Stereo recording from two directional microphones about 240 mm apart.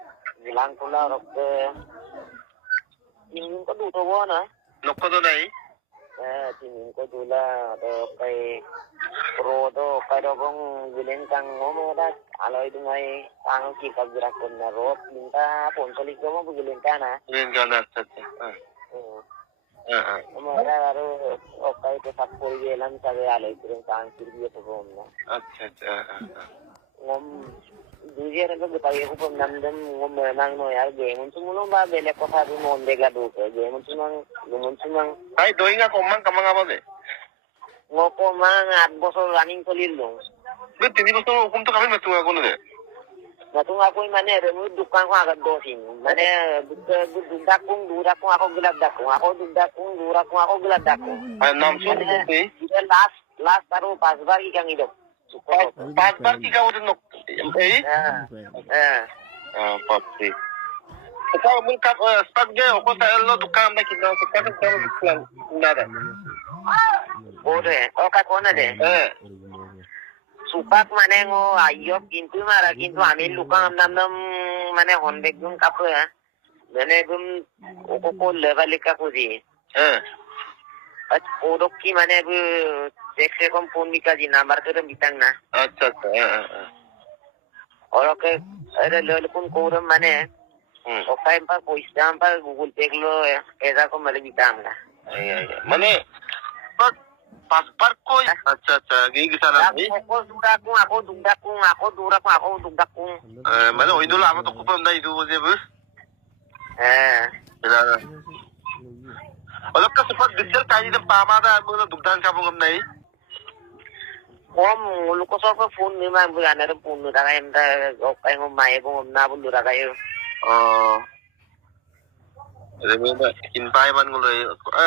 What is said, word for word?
Bilang pula rok ke Ting ko dito wo na Nok ko do nai Eh ting ko dula do kay pro do kay do bong bilen kang ngomo da aloy dungai kang ki kagrak kon na rot minta pon kali ko mo bilen kana bilen kana acha eh eh mo ra aro okay to sapor gelam sabe aloy kurang kang kirbiye to bom na acha acha ngom Dujia rin ko butay ko pong namdam ngom nang no yar game untung mo ba bele ko ha rin mo ndega do ko game untung mang untung mang ay doi nga ko mang kamang apa de ngoko mang at bosol running ko lilong bet tini bosol hukum to kami matunga ko de matunga ko mane remu dukan ko agad dosin mane dudda kung dura ko ako gilad dako ako dudda kung dura ko ako gilad dako ay nam so eh last last taro pasbar ki kang idok pasbar ki ka udon eh eh ah papsi ikaw mo ka stag gayo ko sa elo dukan ba kino sa ka ka plan nada ore o ka ko na de eh supak mane ngo ayok kintu mara kintu ami lukang namnam mane honbek gun kapo ya mane gum ko ko level ka ko di eh at odok ki mane bu dekhe kom phone nika di number to bitang na acha acha eh और okay अरे ललकुन quorum माने okay पर पैसा पर Google पे लो ऐसा को मतलब बिताम ना माने पर पास पर कोई अच्छा अच्छा ये किसा ना ako dura ko ako dura ko ako dura ko ako dura ko eh माने ओइ दोला आमा तो कुपम ना इदु बोजे बु eh बेला और का सुपर दिक्कत काई दम पामा दा mo दुगदान का बगम नहीं Om luko so ko phone ni ma bu ana phone nu da em da kai ngom mai ko na bu da kai oh re me da kin pai man ngol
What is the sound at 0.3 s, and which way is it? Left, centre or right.
Speech, right.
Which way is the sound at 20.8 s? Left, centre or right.
Right.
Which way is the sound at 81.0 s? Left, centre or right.
Right.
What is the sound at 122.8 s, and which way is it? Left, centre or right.
Speech, right.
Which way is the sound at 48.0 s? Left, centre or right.
Right.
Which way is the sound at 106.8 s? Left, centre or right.
Right.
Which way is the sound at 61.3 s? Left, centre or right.
Right.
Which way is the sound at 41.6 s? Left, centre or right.
Right.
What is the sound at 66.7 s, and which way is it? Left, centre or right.
Speech, right.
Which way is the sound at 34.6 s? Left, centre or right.
Right.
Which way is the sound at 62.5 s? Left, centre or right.
Right.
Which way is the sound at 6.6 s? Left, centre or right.
Right.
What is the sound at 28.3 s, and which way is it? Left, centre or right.
Speech, right.